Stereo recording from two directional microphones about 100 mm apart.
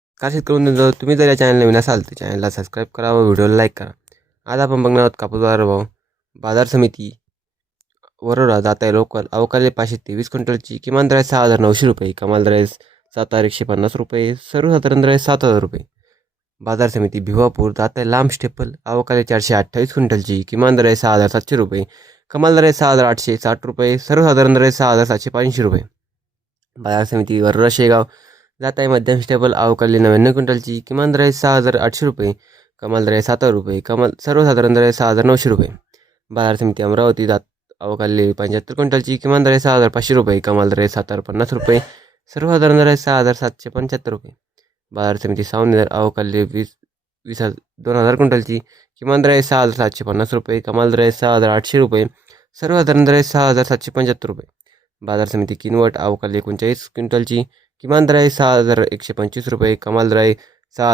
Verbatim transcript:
Car शेतकरी जर तुम्ही जर या चॅनल नवीन असाल तर चॅनलला सबस्क्राईब करा व व्हिडिओला लाईक करा। आज आपण बघणार आहोत कापूस बाजार भाव बाजार समिती वरोरा जात आहे लोकल अवकाले पाचशे तेवीस क्विंटलची किमान दर आहे सहा हजार नऊशे रुपये, कमाल दर आहे सात हजार एकशे पन्नास रुपये, सर्वसाधारण दर आहे सात हजार रुपये। बाजार समिती भिवापूर जात आहे लांब स्टेपल अवकाले चारशे अठ्ठावीस क्विंटलची किमान दर आहे सहा हजार सातशे रुपये, कमाल दर आहे सहा हजार आठशे साठ रुपये, सर्वसाधारण दर आहे सहा हजार सातशे पंच्याऐंशी रुपये। बाजार समिती वरोरा शेगाव जात आहे मध्यम स्टेबल अवकाली नव्याण्णव क्विंटलची किमान दर आहे सहा हजार आठशे रुपये, कमाल दर आहे सात हजार रुपये, कमाल सर्वसाधारण दर आहे सहा हजार नऊशे रुपये। बाजार समिती अमरावती जात अवकाली पंच्याहत्तर क्विंटलची किमान दर आहे सहा हजार पाचशे रुपये, कमाल दर आहे सात हजार पन्नास रुपये, सर्वसाधारण दर आहे सहा हजार सातशे पंच्याहत्तर रुपये। बाजार समिती सावनेर अवकाली वीस वीस दोन हजार क्विंटलची किमान दर आहे सहा हजार सातशे पन्नास रुपये, कमाल दर आहे सहा हजार आठशे रुपये, सर्वसाधारण दर आहे सहा हजार सातशे पंच्याहत्तर रुपये। बाजार समिती किनवट अवकाली एकोणचाळीस क्विंटलची किमान दर आहे सहा हजार एकशे पंचवीस रुपये, कमाल दर आहे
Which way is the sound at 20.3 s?
40° right (ahead or behind).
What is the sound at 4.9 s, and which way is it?
Speech, 30° right (ahead or behind).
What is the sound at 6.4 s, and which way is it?
Speech, 40° right (ahead or behind).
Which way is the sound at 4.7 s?
15° right (ahead or behind).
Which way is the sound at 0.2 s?
30° right (ahead or behind).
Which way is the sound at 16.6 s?
30° right (ahead or behind).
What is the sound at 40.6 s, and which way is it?
Speech, 40° right (ahead or behind).